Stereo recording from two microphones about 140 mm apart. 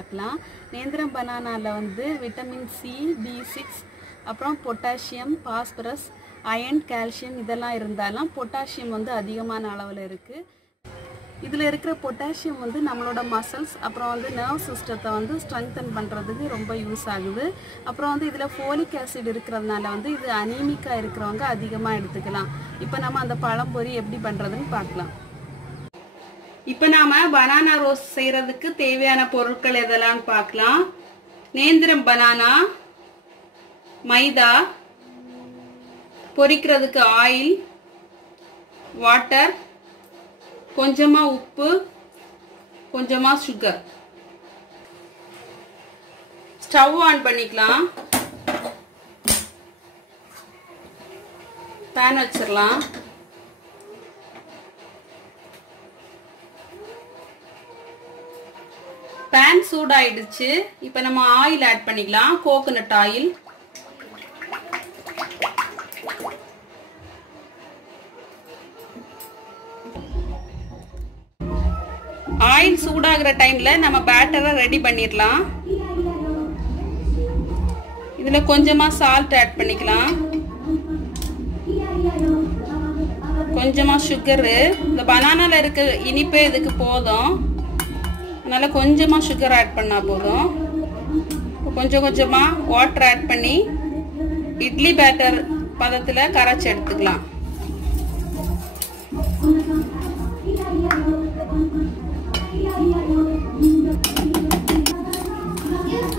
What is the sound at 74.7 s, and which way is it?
A woman's voice, 65° left (ahead or behind).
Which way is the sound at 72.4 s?
70° left (ahead or behind).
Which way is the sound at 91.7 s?
70° left (ahead or behind).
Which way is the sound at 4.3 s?
Centre (ahead or behind).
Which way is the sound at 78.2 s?
60° left (ahead or behind).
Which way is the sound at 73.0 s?
75° left (ahead or behind).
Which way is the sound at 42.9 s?
60° left (ahead or behind).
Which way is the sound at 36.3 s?
55° left (ahead or behind).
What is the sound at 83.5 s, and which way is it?
A woman's voice, 65° left (ahead or behind).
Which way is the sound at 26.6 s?
65° left (ahead or behind).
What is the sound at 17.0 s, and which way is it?
A woman's voice, centre (ahead or behind).